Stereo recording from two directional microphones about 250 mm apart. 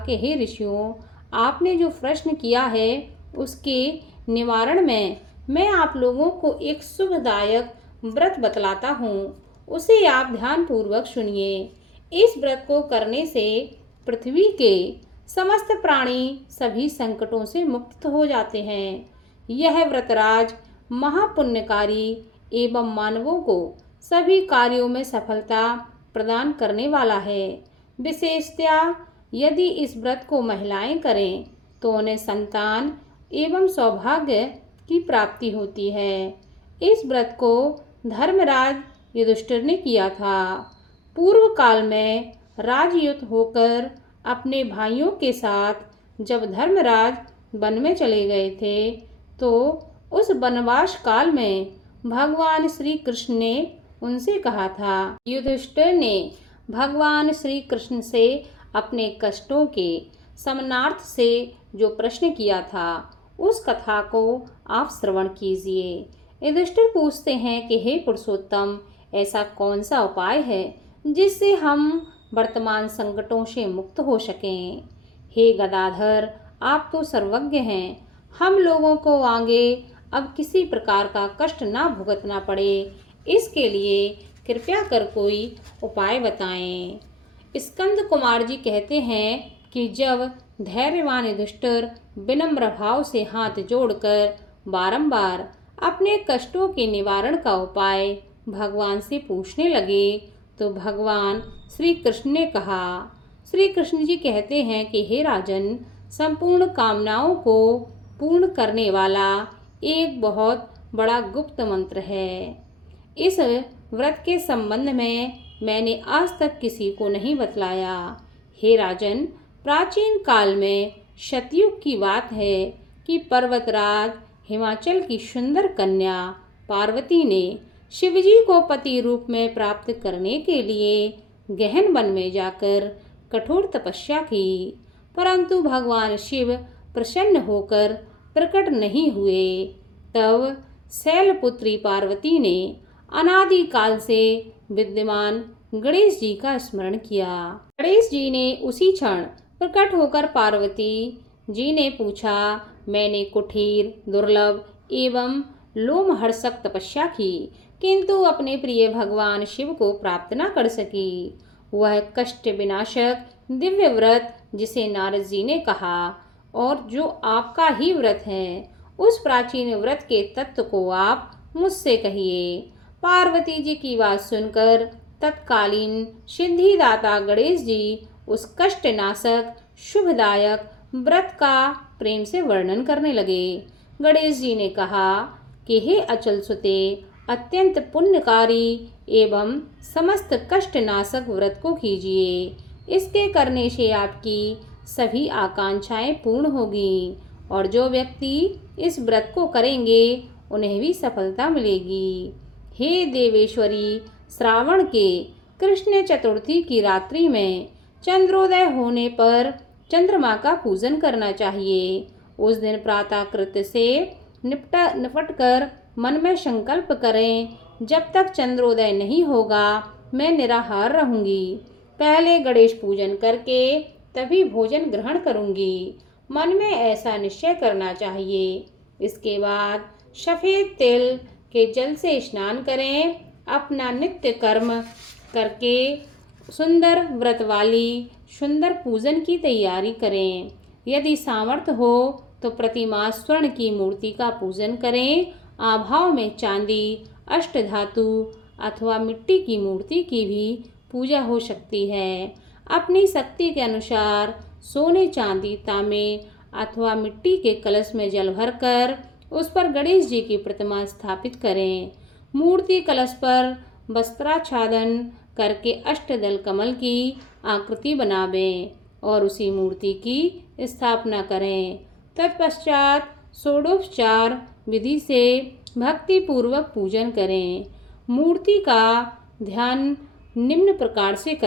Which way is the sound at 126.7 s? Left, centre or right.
Left.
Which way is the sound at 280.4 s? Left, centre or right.
Centre.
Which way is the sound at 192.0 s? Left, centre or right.
Centre.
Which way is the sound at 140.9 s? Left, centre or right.
Left.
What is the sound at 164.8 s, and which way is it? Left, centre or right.
A woman's voice, left.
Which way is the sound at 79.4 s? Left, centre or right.
Centre.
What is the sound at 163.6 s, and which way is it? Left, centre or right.
A woman's voice, centre.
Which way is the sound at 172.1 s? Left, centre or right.
Left.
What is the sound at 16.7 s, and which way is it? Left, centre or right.
Speech, left.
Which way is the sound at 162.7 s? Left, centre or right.
Centre.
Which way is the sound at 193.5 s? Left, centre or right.
Centre.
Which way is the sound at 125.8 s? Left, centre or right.
Centre.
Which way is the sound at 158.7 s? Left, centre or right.
Centre.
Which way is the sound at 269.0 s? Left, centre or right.
Left.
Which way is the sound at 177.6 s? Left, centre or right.
Centre.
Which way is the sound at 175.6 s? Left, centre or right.
Centre.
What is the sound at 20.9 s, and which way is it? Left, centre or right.
A woman's voice, centre.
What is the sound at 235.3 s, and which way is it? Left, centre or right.
A woman's voice, left.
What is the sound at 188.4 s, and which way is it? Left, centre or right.
Speech, centre.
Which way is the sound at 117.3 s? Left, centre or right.
Left.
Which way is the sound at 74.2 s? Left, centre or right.
Centre.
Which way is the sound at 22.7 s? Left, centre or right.
Centre.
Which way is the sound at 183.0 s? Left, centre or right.
Centre.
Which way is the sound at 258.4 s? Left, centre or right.
Left.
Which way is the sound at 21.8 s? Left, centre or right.
Left.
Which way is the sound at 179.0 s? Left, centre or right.
Left.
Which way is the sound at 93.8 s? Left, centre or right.
Left.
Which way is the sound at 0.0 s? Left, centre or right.
Centre.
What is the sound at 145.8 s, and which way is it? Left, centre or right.
A woman's voice, left.